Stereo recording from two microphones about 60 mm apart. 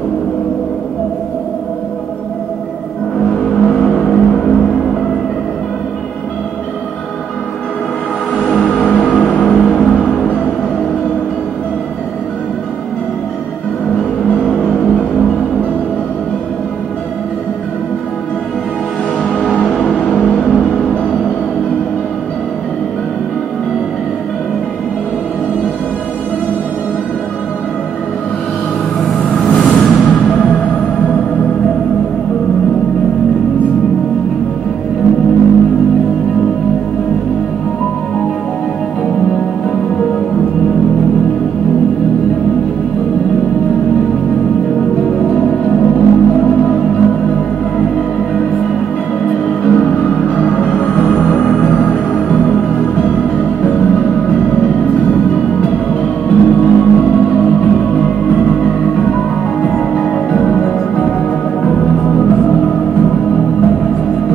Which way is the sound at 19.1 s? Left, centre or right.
Left.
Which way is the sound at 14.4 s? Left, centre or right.
Centre.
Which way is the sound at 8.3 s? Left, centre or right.
Centre.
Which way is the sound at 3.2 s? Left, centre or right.
Centre.